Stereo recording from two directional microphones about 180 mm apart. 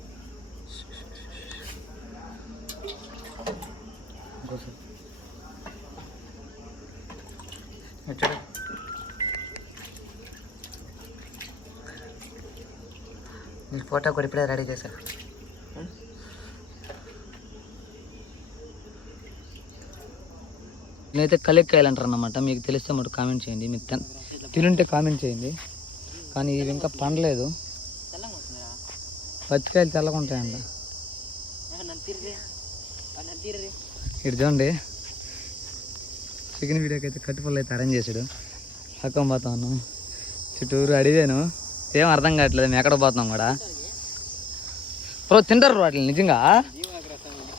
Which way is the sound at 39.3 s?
25° left (ahead or behind).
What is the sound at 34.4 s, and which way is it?
Speech, 5° right (ahead or behind).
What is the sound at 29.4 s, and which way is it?
Speech, 5° right (ahead or behind).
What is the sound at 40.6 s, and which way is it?
Speech, 10° right (ahead or behind).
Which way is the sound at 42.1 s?
35° left (ahead or behind).